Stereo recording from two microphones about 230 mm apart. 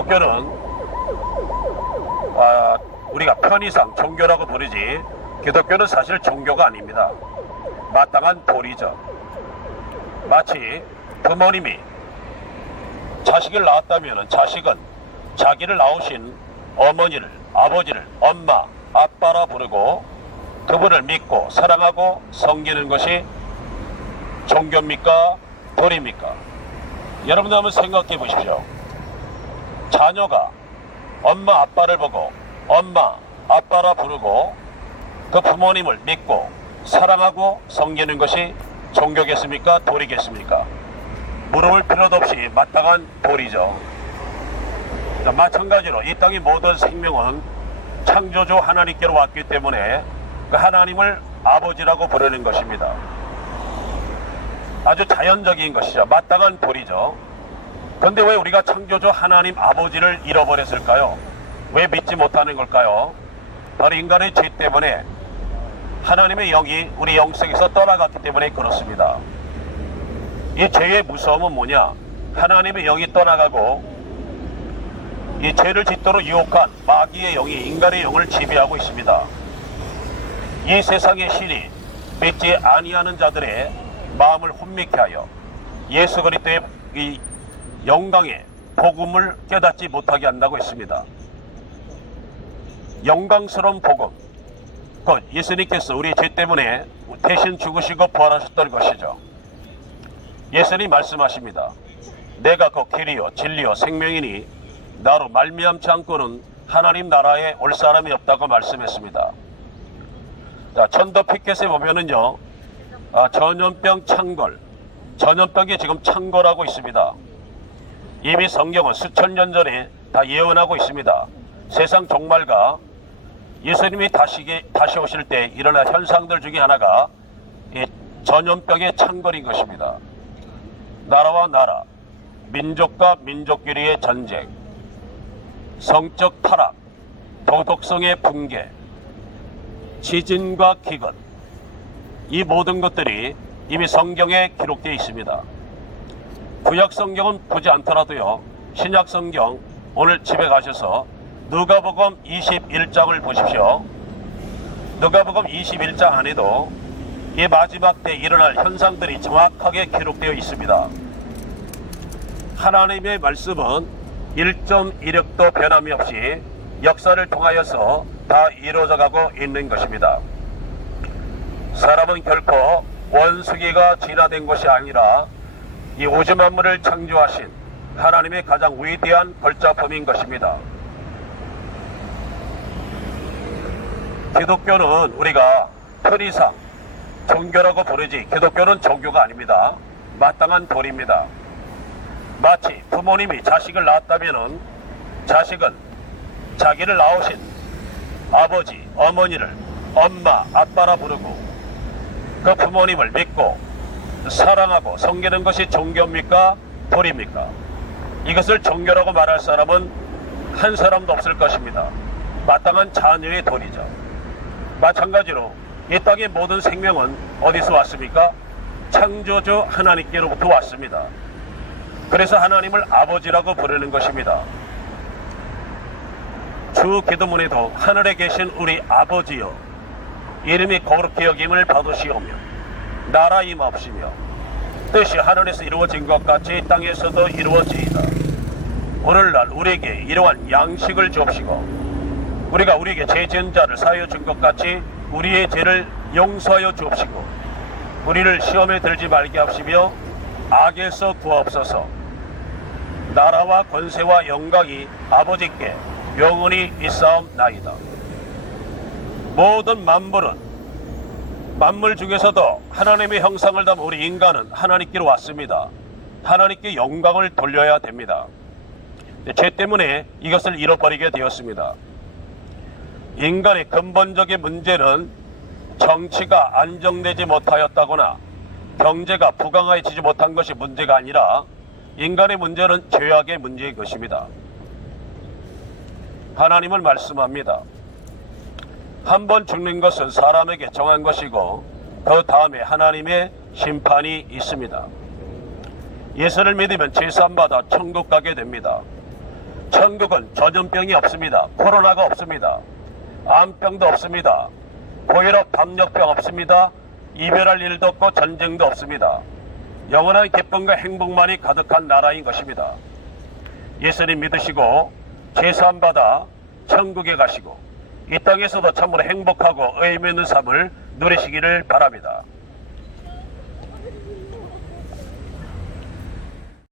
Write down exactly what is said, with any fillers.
종교는 아, 우리가 편의상 종교라고 부르지 기독교는 사실 종교가 아닙니다. 마땅한 도리죠. 마치 부모님이 자식을 낳았다면 자식은 자기를 낳으신 어머니를, 아버지를 엄마, 아빠라 부르고 그분을 믿고 사랑하고 섬기는 것이 종교입니까? 도리입니까? 여러분들 한번 생각해 보십시오. 자녀가 엄마, 아빠를 보고 엄마, 아빠라 부르고 그 부모님을 믿고 사랑하고 섬기는 것이 종교겠습니까? 도리겠습니까? 물어볼 필요도 없이 마땅한 도리죠. 자, 마찬가지로 이 땅의 모든 생명은 창조주 하나님께로 왔기 때문에 그 하나님을 아버지라고 부르는 것입니다. 아주 자연적인 것이죠. 마땅한 도리죠. 그런데 왜 우리가 창조주 하나님 아버지를 잃어버렸을까요? 왜 믿지 못하는 걸까요? 바로 인간의 죄 때문에 하나님의 영이 우리 영성에서 떠나갔기 때문에 그렇습니다. 이 죄의 무서움은 뭐냐? 하나님의 영이 떠나가고 이 죄를 짓도록 유혹한 마귀의 영이 인간의 영을 지배하고 있습니다. 이 세상의 신이 믿지 아니하는 자들의 마음을 혼미케 하여 예수 그리스도의 이 영광의 복음을 깨닫지 못하게 한다고 했습니다. 영광스러운 복음, 그 예수님께서 우리 죄 때문에 대신 죽으시고 부활하셨던 것이죠. 예수님 말씀하십니다. 내가 그 길이요 진리요 생명이니 나로 말미암지 않고는 하나님 나라에 올 사람이 없다고 말씀했습니다. 자, 천도 피켓에 보면은요, 아, 전염병 창궐, 전염병이 지금 창궐하고 있습니다. 이미 성경은 수천 년 전에 다 예언하고 있습니다. 세상 종말과 예수님이 다시, 다시 오실 때 일어날 현상들 중에 하나가 이 전염병의 창궐인 것입니다. 나라와 나라, 민족과 민족끼리의 전쟁, 성적 타락, 도덕성의 붕괴, 지진과 기근, 이 모든 것들이 이미 성경에 기록되어 있습니다. 구약 성경은 보지 않더라도요, 신약 성경 오늘 집에 가셔서 누가복음 이십일 장을 보십시오. 누가복음 이십일 장 안에도 이 마지막 때 일어날 현상들이 정확하게 기록되어 있습니다. 하나님의 말씀은 일 점 일 획도 변함이 없이 역사를 통하여서 다 이루어져 가고 있는 것입니다. 사람은 결코 원수기가 진화된 것이 아니라 이 우주 만물을 창조하신 하나님의 가장 위대한 벌자품인 것입니다. 기독교는 우리가 편의상 종교라고 부르지 기독교는 종교가 아닙니다. 마땅한 도리입니다. 마치 부모님이 자식을 낳았다면 자식은 자기를 낳으신 아버지, 어머니를 엄마, 아빠라 부르고 그 부모님을 믿고 사랑하고 섬기는 것이 종교입니까? 도리입니까? 이것을 종교라고 말할 사람은 한 사람도 없을 것입니다. 마땅한 자녀의 도리죠. 마찬가지로 이 땅의 모든 생명은 어디서 왔습니까? 창조주 하나님께로부터 왔습니다. 그래서 하나님을 아버지라고 부르는 것입니다. 주 기도문에도 하늘에 계신 우리 아버지여 이름이 거룩히 여김을 받으시오며 나라 임하옵시며 뜻이 하늘에서 이루어진 것 같이 땅에서도 이루어지이다. 오늘날 우리에게 이러한 양식을 주옵시고 우리가 우리에게 죄 지은 자를 사하여 준 것 같이 우리의 죄를 용서하여 주옵시고 우리를 시험에 들지 말게 하시며 악에서 구하옵소서. 나라와 권세와 영광이 아버지께 영원히 있사옵나이다. 모든 만물은 만물 중에서도 하나님의 형상을 담은 우리 인간은 하나님께로 왔습니다. 하나님께 영광을 돌려야 됩니다. 죄 때문에 이것을 잃어버리게 되었습니다. 인간의 근본적인 문제는 정치가 안정되지 못하였다거나 경제가 부강해지지 못한 것이 문제가 아니라 인간의 문제는 죄악의 문제인 것입니다. 하나님은 말씀합니다. 한 번 죽는 것은 사람에게 정한 것이고 그 다음에 하나님의 심판이 있습니다. 예수를 믿으면 제사함받아 천국 가게 됩니다. 천국은 전염병이 없습니다. 코로나가 없습니다. 암병도 없습니다. 고혈압, 당뇨병 없습니다. 이별할 일도 없고 전쟁도 없습니다. 영원한 기쁨과 행복만이 가득한 나라인 것입니다. 예수님 믿으시고 제사함받아 천국에 가시고 이 땅에서도 참으로 행복하고 의미 있는 삶을 누리시기를 바랍니다.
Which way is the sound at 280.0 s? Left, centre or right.
Right.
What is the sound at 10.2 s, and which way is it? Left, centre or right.
A man's voice, right.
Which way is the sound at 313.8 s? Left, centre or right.
Right.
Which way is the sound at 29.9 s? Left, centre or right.
Right.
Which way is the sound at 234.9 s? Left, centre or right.
Right.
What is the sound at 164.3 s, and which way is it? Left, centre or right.
A man's voice, right.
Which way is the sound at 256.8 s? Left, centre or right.
Right.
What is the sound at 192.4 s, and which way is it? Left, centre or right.
A man's voice, right.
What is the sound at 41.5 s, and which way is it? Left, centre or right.
A man's voice, right.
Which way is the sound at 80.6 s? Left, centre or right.
Right.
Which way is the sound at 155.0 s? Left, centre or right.
Right.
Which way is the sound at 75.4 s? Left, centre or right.
Right.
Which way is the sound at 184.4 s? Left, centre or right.
Right.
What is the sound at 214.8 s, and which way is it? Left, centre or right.
Speech, right.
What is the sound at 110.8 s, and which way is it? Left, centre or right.
A man's voice, right.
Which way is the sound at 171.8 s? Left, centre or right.
Right.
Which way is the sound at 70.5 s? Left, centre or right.
Right.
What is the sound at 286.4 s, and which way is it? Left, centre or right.
A man's voice, right.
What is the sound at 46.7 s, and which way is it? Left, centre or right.
A man's voice, right.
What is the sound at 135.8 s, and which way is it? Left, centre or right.
A man's voice, right.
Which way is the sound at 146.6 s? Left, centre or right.
Right.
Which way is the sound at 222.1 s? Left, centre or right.
Right.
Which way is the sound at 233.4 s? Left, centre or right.
Right.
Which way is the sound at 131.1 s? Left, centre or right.
Right.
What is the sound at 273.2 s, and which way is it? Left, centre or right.
A man's voice, right.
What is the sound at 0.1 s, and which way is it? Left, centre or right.
A man's voice, right.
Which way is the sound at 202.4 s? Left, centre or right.
Right.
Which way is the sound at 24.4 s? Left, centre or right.
Right.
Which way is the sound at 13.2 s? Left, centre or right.
Right.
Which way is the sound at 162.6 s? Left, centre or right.
Right.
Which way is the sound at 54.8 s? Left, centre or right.
Right.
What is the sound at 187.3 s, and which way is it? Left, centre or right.
A man's voice, right.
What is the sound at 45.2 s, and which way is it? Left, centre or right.
A man's voice, right.